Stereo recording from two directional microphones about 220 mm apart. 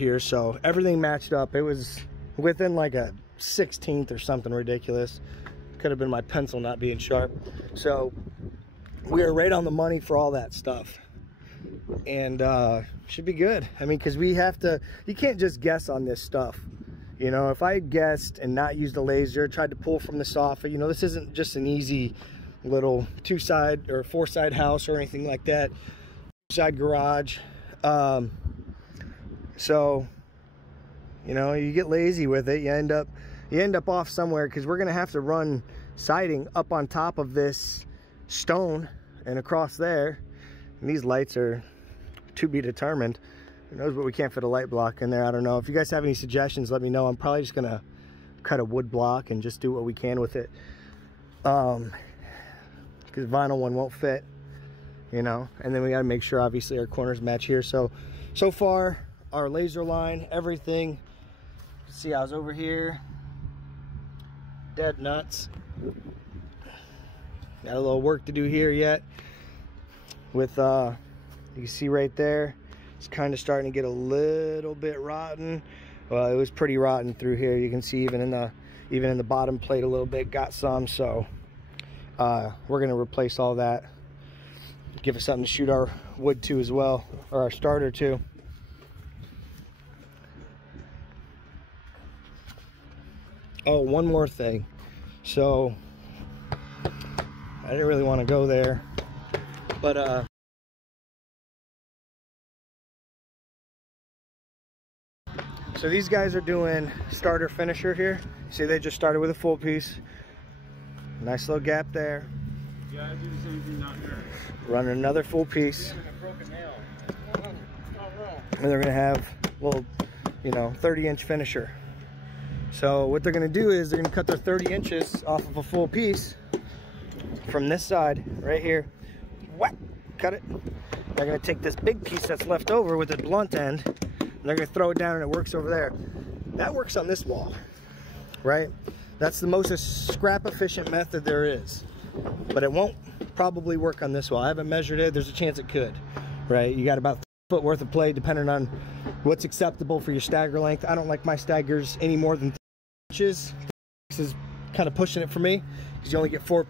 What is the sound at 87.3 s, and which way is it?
Speech, 5° left (ahead or behind).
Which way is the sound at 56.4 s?
25° left (ahead or behind).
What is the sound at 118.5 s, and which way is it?
Speech, 10° left (ahead or behind).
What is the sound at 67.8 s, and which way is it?
Speech, 30° left (ahead or behind).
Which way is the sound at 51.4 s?
10° left (ahead or behind).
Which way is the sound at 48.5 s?
10° left (ahead or behind).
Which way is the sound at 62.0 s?
15° left (ahead or behind).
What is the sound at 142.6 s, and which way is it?
A man's voice, 25° left (ahead or behind).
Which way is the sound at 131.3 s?
10° left (ahead or behind).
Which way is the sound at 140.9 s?
30° left (ahead or behind).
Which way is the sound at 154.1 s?
35° left (ahead or behind).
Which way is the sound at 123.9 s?
20° left (ahead or behind).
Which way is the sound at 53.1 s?
10° left (ahead or behind).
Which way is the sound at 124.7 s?
5° right (ahead or behind).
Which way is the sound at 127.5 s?
5° left (ahead or behind).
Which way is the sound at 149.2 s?
35° left (ahead or behind).